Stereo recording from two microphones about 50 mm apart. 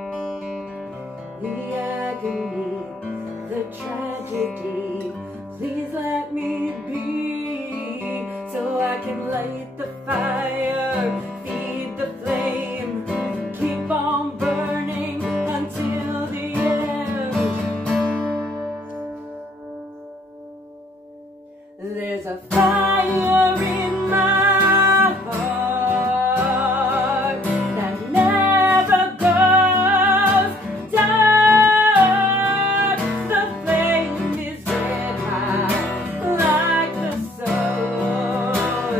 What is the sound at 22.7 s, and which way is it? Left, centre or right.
Music, right.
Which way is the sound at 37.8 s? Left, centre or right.
Left.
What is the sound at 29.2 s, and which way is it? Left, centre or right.
Music, right.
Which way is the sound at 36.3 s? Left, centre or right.
Right.